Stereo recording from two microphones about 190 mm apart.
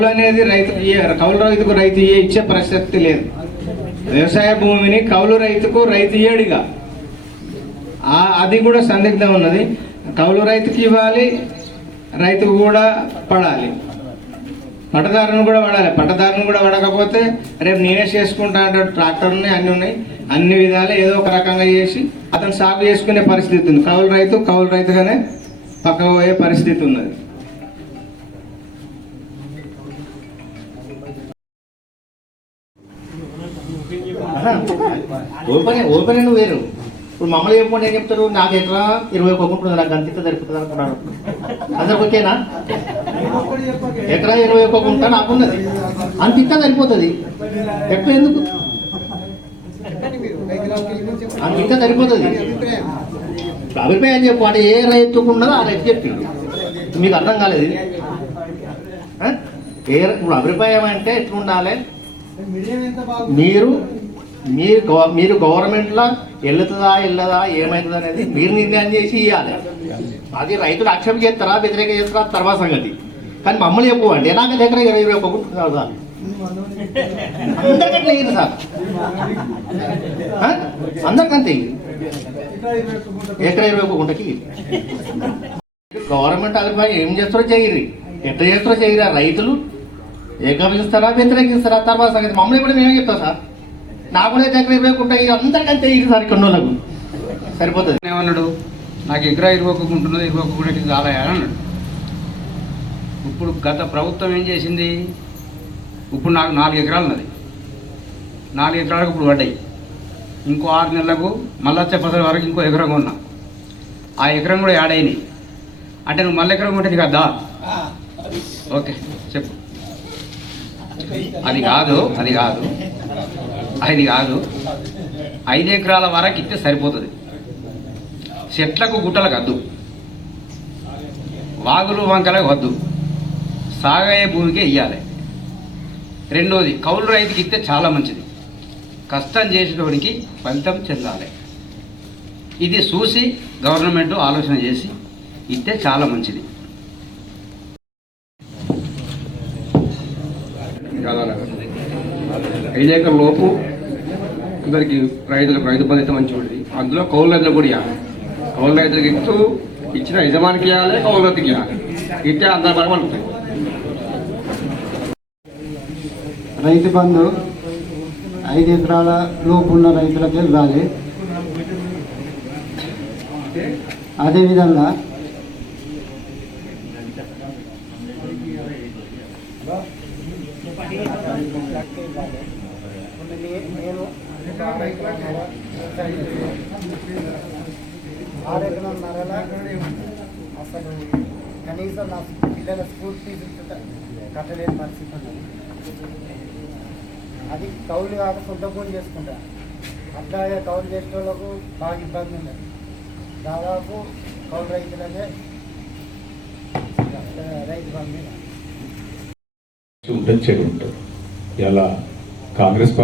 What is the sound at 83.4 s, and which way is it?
Speech, 20° left (ahead or behind).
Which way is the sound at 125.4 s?
15° right (ahead or behind).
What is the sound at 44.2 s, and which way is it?
A man's voice, 20° left (ahead or behind).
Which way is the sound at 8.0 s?
50° left (ahead or behind).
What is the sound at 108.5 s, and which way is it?
A man's voice, 10° right (ahead or behind).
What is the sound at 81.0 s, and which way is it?
Speech, 20° left (ahead or behind).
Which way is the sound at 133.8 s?
15° right (ahead or behind).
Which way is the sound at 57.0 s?
20° left (ahead or behind).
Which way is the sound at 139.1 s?
15° right (ahead or behind).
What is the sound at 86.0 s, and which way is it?
Speech, 20° left (ahead or behind).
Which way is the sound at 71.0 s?
20° left (ahead or behind).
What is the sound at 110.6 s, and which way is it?
A man's voice, 15° right (ahead or behind).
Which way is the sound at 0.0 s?
55° left (ahead or behind).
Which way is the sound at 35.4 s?
20° left (ahead or behind).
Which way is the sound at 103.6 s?
15° right (ahead or behind).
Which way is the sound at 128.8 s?
15° right (ahead or behind).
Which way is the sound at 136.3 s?
15° right (ahead or behind).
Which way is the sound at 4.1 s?
50° left (ahead or behind).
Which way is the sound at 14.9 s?
50° left (ahead or behind).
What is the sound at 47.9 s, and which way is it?
A man's voice, 20° left (ahead or behind).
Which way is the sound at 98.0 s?
15° right (ahead or behind).